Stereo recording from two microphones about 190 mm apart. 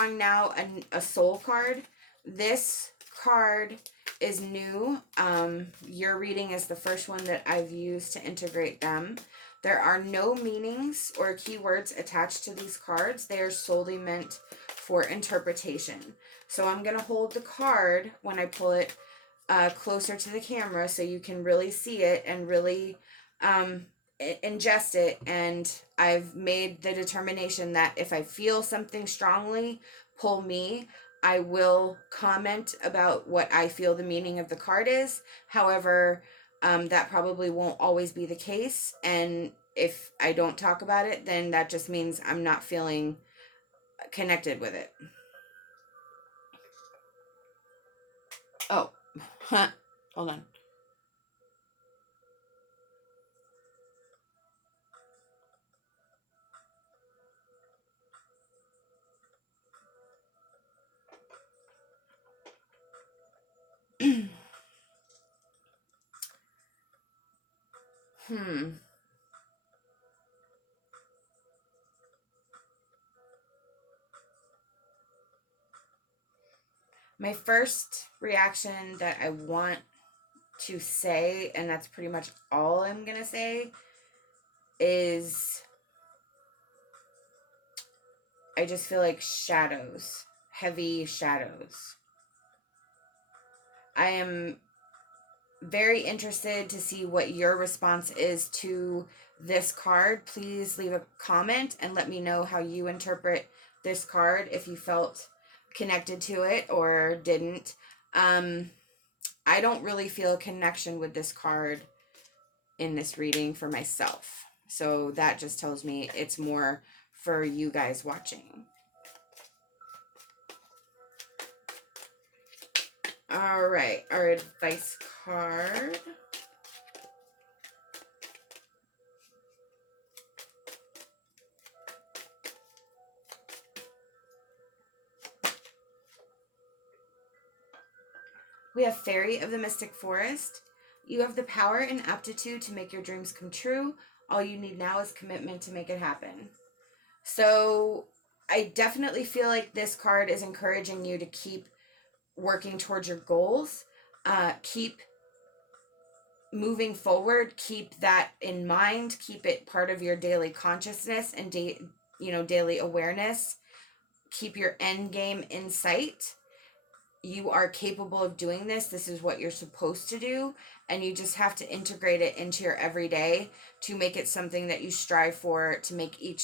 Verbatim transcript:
now a, a soul card. This card is new. Um, your reading is the first one that I've used to integrate them. There are no meanings or keywords attached to these cards. They are solely meant for interpretation. So I'm going to hold the card when I pull it uh, closer to the camera so you can really see it and really um, ingest it. And I've made the determination that if I feel something strongly pull me, I will comment about what I feel the meaning of the card is. However, um, that probably won't always be the case. And if I don't talk about it, then that just means I'm not feeling connected with it. Oh, hold on. Hmm. My first reaction that I want to say, and that's pretty much all I'm going to say, is I just feel like shadows, heavy shadows. I am very interested to see what your response is to this card. Please leave a comment and let me know how you interpret this card, if you felt connected to it or didn't. Um, I don't really feel a connection with this card in this reading for myself. So that just tells me it's more for you guys watching. All right, our advice card. We have Fairy of the Mystic Forest. You have the power and aptitude to make your dreams come true. All you need now is commitment to make it happen. So I definitely feel like this card is encouraging you to keep working towards your goals, uh, keep moving forward, keep that in mind, keep it part of your daily consciousness and da- you know, daily awareness, keep your end game in sight. You are capable of doing this. This is what you're supposed to do, and you just have to integrate it into your everyday to make it something that you strive for, to make each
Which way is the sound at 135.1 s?
40° left (ahead or behind).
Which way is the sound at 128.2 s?
40° left (ahead or behind).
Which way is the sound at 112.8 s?
45° left (ahead or behind).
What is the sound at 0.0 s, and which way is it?
Speech, 50° left (ahead or behind).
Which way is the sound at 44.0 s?
50° left (ahead or behind).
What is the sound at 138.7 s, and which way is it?
Speech, 50° left (ahead or behind).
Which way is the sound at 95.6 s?
50° left (ahead or behind).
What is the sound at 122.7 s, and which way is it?
Speech, 45° left (ahead or behind).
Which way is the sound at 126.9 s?
35° left (ahead or behind).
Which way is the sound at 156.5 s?
50° left (ahead or behind).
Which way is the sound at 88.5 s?
50° left (ahead or behind).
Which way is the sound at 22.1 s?
50° left (ahead or behind).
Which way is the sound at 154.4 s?
50° left (ahead or behind).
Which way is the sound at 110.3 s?
50° left (ahead or behind).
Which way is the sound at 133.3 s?
40° left (ahead or behind).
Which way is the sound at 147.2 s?
50° left (ahead or behind).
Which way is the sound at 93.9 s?
50° left (ahead or behind).